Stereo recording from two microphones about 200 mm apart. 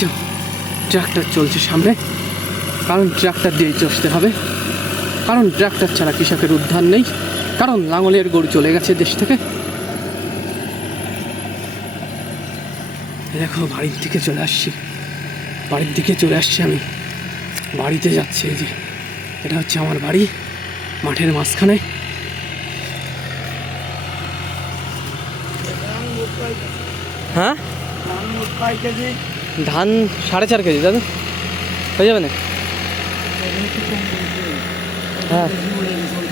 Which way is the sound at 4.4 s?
5° left (ahead or behind).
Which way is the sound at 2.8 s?
10° right (ahead or behind).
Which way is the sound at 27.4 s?
10° right (ahead or behind).